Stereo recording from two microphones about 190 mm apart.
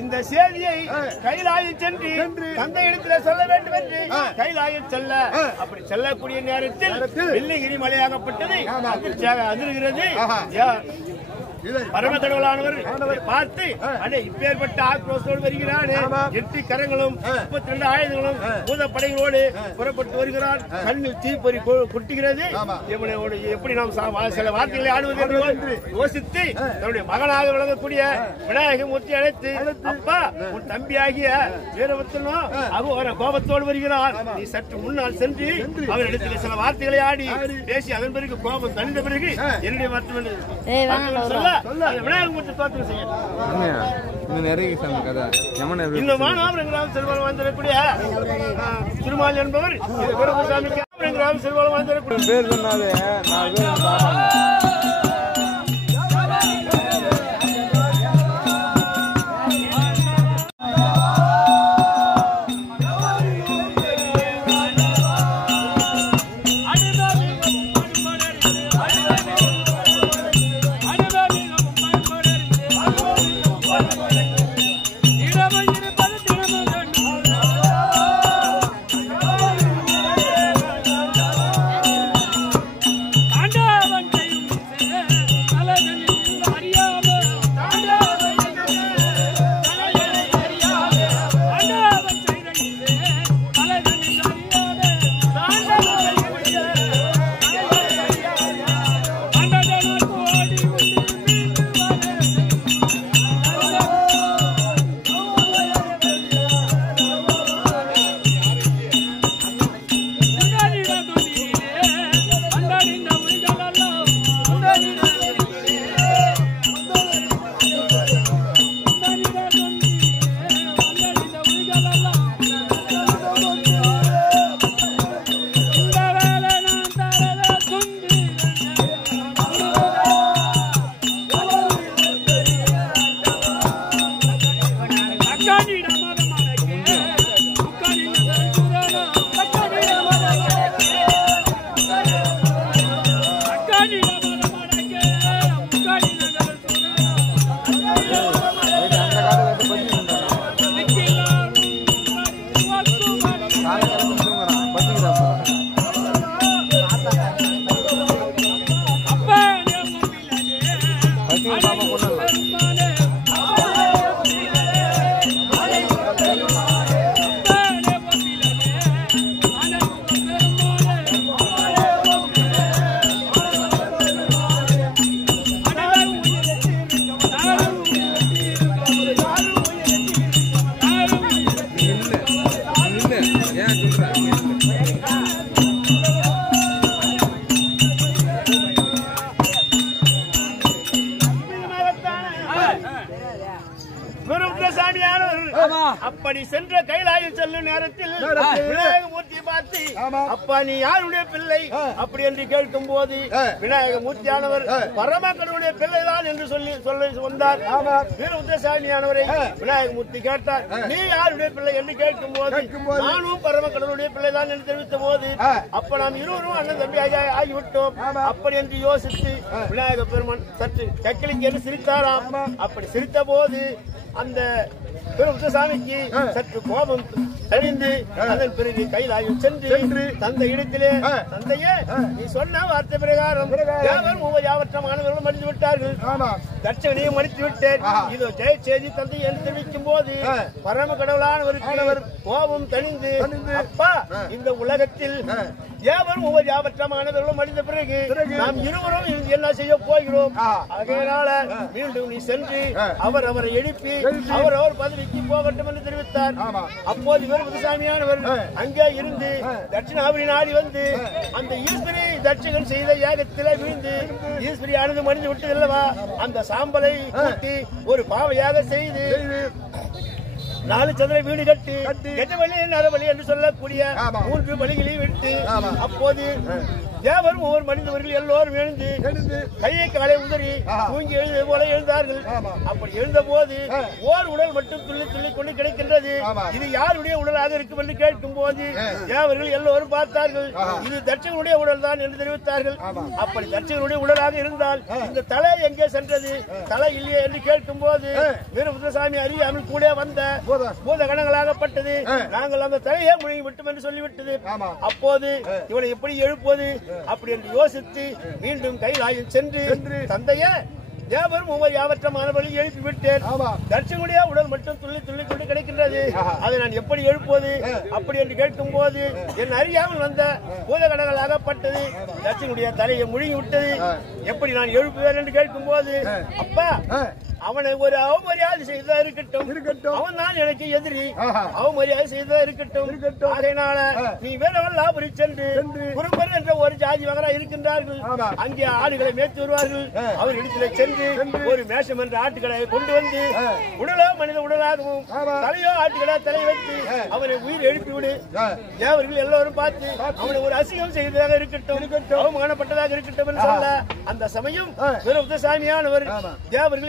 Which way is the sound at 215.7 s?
20° right (ahead or behind).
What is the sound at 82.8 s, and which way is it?
Music, 5° left (ahead or behind).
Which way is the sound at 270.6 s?
15° right (ahead or behind).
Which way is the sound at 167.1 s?
Centre (ahead or behind).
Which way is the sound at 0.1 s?
15° right (ahead or behind).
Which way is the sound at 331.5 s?
20° right (ahead or behind).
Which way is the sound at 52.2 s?
10° left (ahead or behind).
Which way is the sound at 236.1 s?
5° left (ahead or behind).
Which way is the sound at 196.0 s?
10° right (ahead or behind).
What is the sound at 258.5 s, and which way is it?
A man's voice, 20° right (ahead or behind).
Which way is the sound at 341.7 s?
15° right (ahead or behind).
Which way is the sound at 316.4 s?
15° right (ahead or behind).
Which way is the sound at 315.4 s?
20° right (ahead or behind).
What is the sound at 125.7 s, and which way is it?
Music, centre (ahead or behind).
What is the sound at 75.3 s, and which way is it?
Music, 5° left (ahead or behind).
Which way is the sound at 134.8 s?
Centre (ahead or behind).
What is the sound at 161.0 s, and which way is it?
Music, centre (ahead or behind).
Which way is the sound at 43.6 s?
15° left (ahead or behind).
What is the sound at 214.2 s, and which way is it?
A man's voice, 25° right (ahead or behind).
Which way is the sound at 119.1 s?
5° left (ahead or behind).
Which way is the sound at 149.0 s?
10° right (ahead or behind).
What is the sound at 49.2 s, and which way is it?
Speech, 5° right (ahead or behind).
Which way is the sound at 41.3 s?
Centre (ahead or behind).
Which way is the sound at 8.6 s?
10° left (ahead or behind).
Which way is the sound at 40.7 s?
10° left (ahead or behind).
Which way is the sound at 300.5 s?
5° left (ahead or behind).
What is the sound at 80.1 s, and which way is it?
Music, 5° left (ahead or behind).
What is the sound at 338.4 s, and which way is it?
Speech, 20° right (ahead or behind).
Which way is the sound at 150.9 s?
Centre (ahead or behind).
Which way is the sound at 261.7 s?
20° right (ahead or behind).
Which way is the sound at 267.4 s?
20° right (ahead or behind).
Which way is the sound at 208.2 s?
15° right (ahead or behind).